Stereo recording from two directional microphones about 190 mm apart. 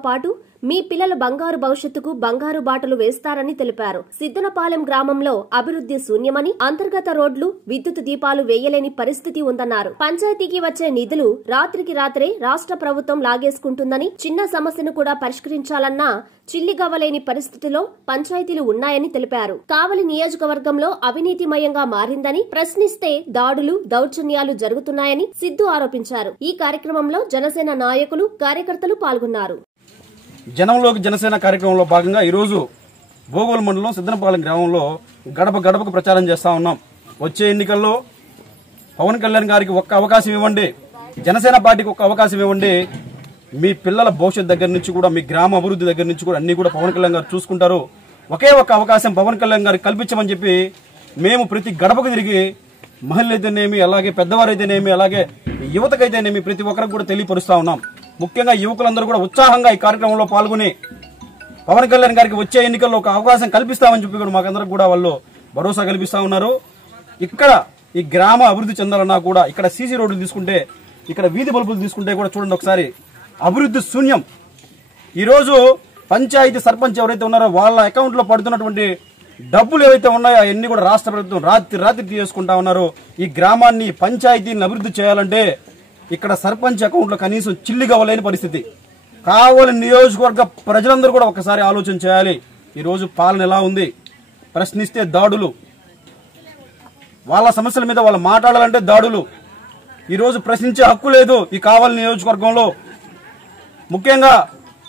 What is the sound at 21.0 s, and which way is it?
A woman's voice, 20° right (ahead or behind).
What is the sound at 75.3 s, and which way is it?
A man's voice, 20° left (ahead or behind).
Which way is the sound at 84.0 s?
20° left (ahead or behind).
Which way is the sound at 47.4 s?
10° left (ahead or behind).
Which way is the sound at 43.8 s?
15° left (ahead or behind).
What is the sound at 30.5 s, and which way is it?
A man's voice, 20° left (ahead or behind).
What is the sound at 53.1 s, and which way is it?
A man's voice, 25° left (ahead or behind).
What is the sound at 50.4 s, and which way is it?
Speech, 15° left (ahead or behind).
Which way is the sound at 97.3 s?
20° left (ahead or behind).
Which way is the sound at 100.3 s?
20° left (ahead or behind).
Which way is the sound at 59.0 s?
20° left (ahead or behind).